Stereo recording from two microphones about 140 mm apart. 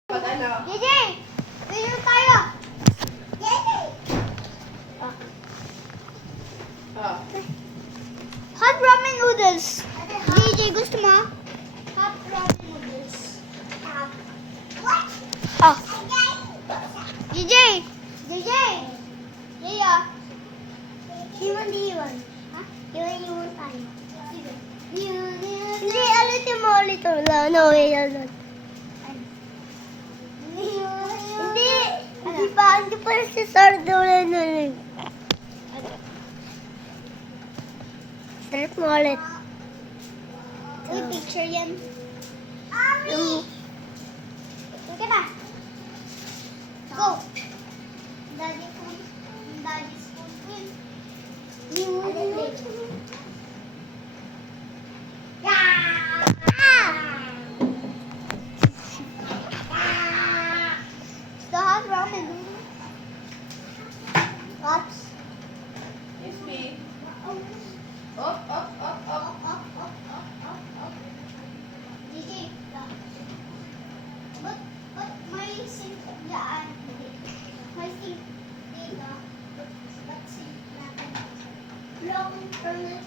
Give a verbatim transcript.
J J, video tayo. J J. Ah. Ah. Hot ramen noodles. J J, gusto mo? Hot ramen noodles. What? Oh. J J. J J. Yeah. Iwan di iwan. Ha? Iwan iwan tayo. Sige. Hindi, alitin mo ulit. No, wait, no. Hindi. Hindi pa. Hindi pa si Sardo na nun. Start mo ulit. Uy, picture yan. Ami! Sige na. Go. Daddy spoon. Daddy spoon. The hot ramen. What? It's me. Up, up, up, up, up, up, up, up, up. Gigi. But, but my sink, yeah, my sink, dito. But sink natin. Long,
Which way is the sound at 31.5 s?
10° left (ahead or behind).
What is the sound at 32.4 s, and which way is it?
A child's voice, 10° left (ahead or behind).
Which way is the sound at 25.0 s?
15° right (ahead or behind).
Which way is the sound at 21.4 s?
15° left (ahead or behind).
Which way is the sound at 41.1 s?
40° right (ahead or behind).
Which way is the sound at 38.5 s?
10° left (ahead or behind).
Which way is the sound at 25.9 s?
10° left (ahead or behind).